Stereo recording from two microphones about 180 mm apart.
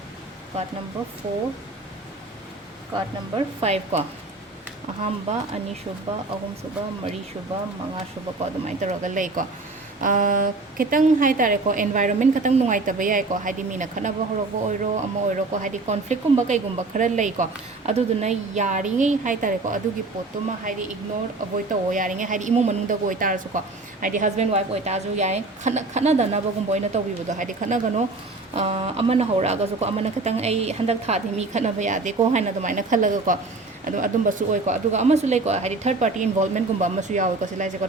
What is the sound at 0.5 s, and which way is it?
Speech, 35° right (ahead or behind).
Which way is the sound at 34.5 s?
40° right (ahead or behind).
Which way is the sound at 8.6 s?
40° right (ahead or behind).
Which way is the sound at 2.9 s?
30° right (ahead or behind).